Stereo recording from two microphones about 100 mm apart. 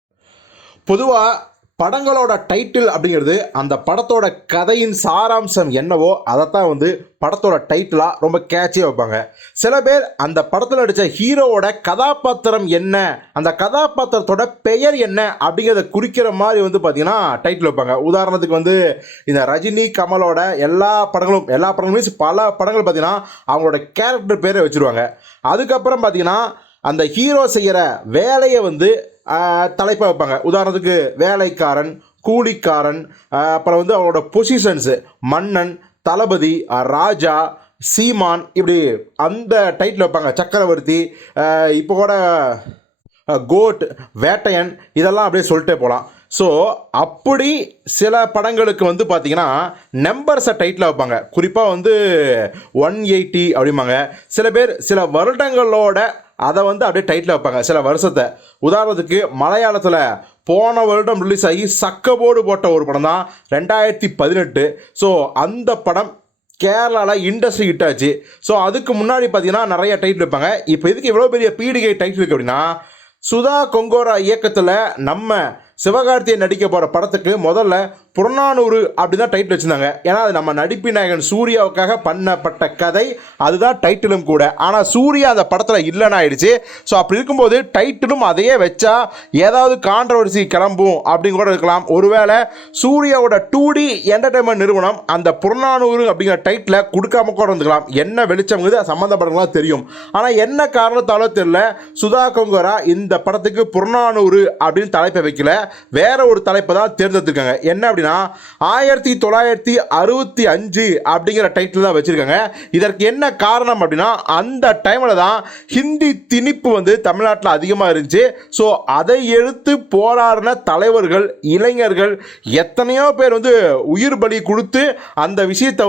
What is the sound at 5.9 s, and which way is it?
Speech, 40° right (ahead or behind).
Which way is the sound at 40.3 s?
50° right (ahead or behind).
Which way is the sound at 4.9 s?
25° right (ahead or behind).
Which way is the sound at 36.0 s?
35° right (ahead or behind).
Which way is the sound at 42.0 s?
35° right (ahead or behind).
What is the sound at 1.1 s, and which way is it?
Speech, 55° right (ahead or behind).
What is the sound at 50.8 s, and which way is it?
Speech, 5° right (ahead or behind).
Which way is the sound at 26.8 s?
15° right (ahead or behind).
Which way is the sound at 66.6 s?
30° right (ahead or behind).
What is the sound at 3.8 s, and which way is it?
Speech, 55° right (ahead or behind).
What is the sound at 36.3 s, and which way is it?
Speech, 25° right (ahead or behind).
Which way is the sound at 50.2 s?
15° right (ahead or behind).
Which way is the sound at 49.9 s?
5° left (ahead or behind).